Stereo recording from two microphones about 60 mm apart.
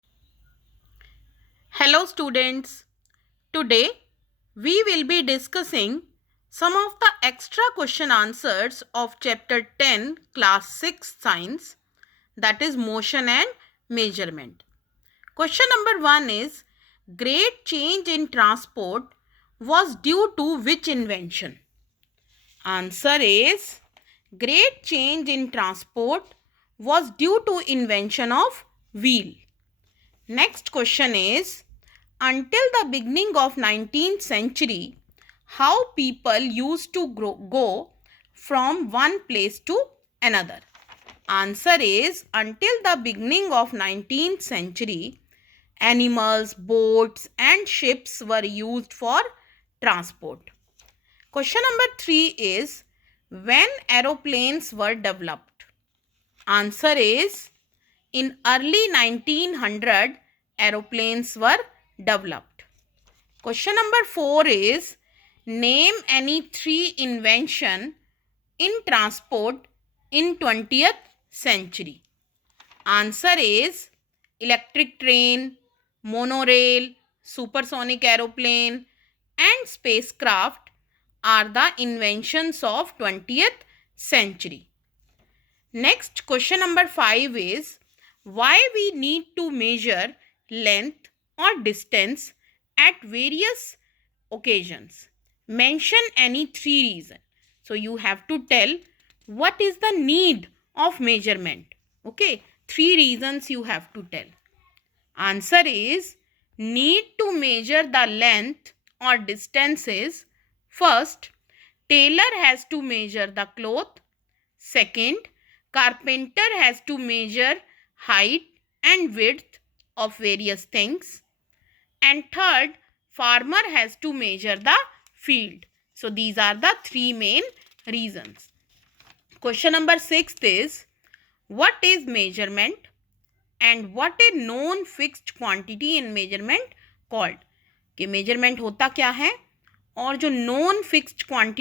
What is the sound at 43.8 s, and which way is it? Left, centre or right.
Speech, right.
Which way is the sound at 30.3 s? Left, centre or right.
Right.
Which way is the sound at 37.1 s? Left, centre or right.
Right.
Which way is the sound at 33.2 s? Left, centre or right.
Right.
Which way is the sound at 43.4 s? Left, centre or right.
Right.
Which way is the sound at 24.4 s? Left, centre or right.
Right.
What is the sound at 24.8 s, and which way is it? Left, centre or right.
A woman's voice, right.